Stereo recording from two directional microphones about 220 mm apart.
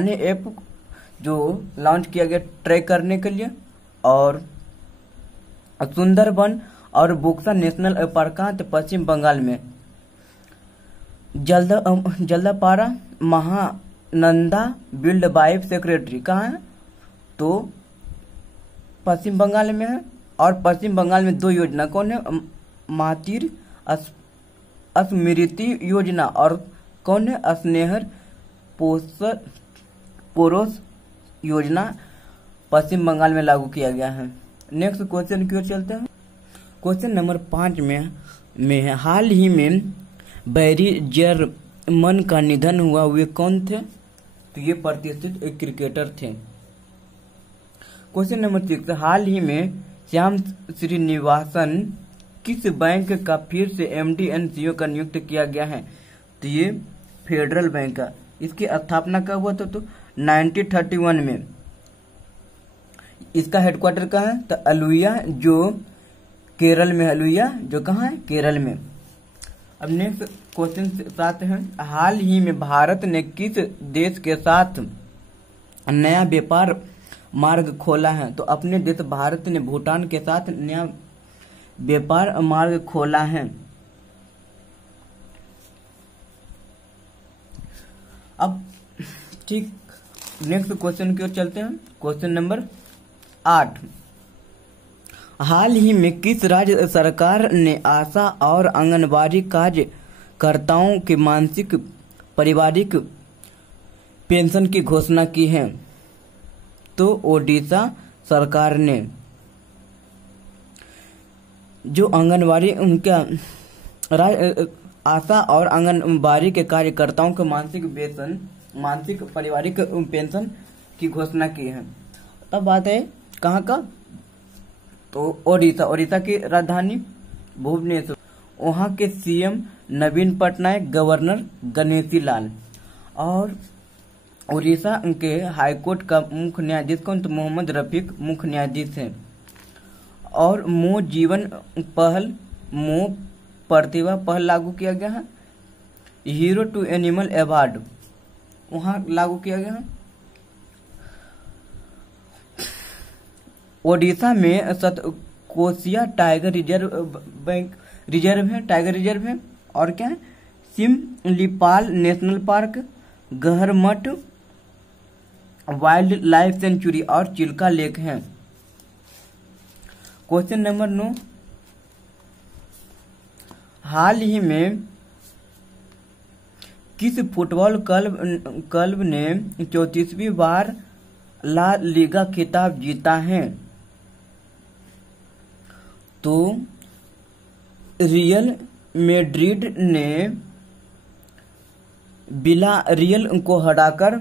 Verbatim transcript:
App जो launch किया गया ट्रैक करने के लिए। और सुंदरबन और बुक्सा नेशनल पार्क पश्चिम बंगाल में, जल्दा Jaldapara Mahananda build wife secretary कहाँ है, तो पश्चिम बंगाल में है। और पश्चिम बंगाल में दो योजना कौन है, मातृ स्मृति योजना और कौन है, स्नेहर पोरोस योजना पश्चिम बंगाल में लागू किया गया है। नेक्स्ट क्वेश्चन की ओर चलते हैं। क्वेश्चन नंबर पाँच में में है, हाल ही में बैरी जर्मन का निधन हुआ, वे कौन थे, तो ये प्रतिष्ठित एक क्रिकेटर थे। क्वेश्चन नंबर सिक्स, हाल ही में श्याम श्रीनिवासन किस बैंक का फिर से एमडी एंड सीईओ का नियुक्त किया गया है, तो ये फेडरल बैंक का। इसकी स्थापना कब हुआ था, तो नाइनटीन थर्टी वन में। इसका हेडक्वार्टर कहाँ है, तो अलुया जो केरल में, अलुया जो कहाँ है, केरल में। अब नेक्स्ट क्वेश्चन साथ है, हाल ही में भारत ने किस देश के साथ नया व्यापार मार्ग खोला है, तो अपने देश भारत ने भूटान के साथ नया व्यापार मार्ग खोला है। अब ठीक नेक्स्ट क्वेश्चन की ओर चलते हैं। क्वेश्चन नंबर आठ, हाल ही में किस राज्य सरकार ने आशा और आंगनबाड़ी कार्यकर्ताओं के मासिक पारिवारिक पेंशन की घोषणा की है, तो ओडिशा सरकार ने। जो आंगनबाड़ी उनका आशा और आंगनबाड़ी के कार्यकर्ताओं के मासिक वेतन मासिक पारिवारिक पेंशन की घोषणा की है। अब बात है कहाँ का, तो ओडिशा। ओडिशा की राजधानी भुवनेश्वर, वहाँ के सीएम नवीन पटनायक, गवर्नर गणेशी लाल। और ओडिशा के हाईकोर्ट का मुख्य न्यायाधीश कौन, तो मोहम्मद रफीक मुख्य न्यायाधीश हैं। और मो जीवन पहल मो प्रतिभा पहल लागू किया गया है। हीरो टू एनिमल अवार्ड वहाँ लागू किया गया है। ओडिशा में Satkosia tiger reserve bank reserve है, टाइगर रिजर्व है। और क्या है, Similipal national park, गहरमठ wild life sanctuary और चिल्का लेक है। क्वेश्चन नंबर नौ, हाल ही में किस फुटबॉल क्लब क्लब ने चौंतीसवीं बार ला लीगा खिताब जीता है, तो रियल मैड्रिड ने विला रियल को हराकर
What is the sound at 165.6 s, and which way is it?
Speech, 5° right (ahead or behind).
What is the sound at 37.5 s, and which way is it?
Speech, 35° right (ahead or behind).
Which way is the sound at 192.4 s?
30° right (ahead or behind).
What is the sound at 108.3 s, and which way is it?
Speech, 35° right (ahead or behind).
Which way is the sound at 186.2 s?
30° right (ahead or behind).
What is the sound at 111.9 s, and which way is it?
Speech, 35° right (ahead or behind).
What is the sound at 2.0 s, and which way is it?
Speech, centre (ahead or behind).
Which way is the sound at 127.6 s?
10° left (ahead or behind).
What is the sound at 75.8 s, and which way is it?
A man's voice, 35° right (ahead or behind).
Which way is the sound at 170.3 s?
10° right (ahead or behind).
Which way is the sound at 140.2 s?
Centre (ahead or behind).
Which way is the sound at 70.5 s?
5° right (ahead or behind).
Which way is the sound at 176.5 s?
Centre (ahead or behind).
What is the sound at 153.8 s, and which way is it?
Speech, centre (ahead or behind).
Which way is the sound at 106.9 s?
40° right (ahead or behind).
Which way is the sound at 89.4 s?
20° right (ahead or behind).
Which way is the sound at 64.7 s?
15° left (ahead or behind).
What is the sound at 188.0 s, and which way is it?
Speech, 25° right (ahead or behind).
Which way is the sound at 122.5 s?
35° right (ahead or behind).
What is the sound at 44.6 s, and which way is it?
Speech, 10° right (ahead or behind).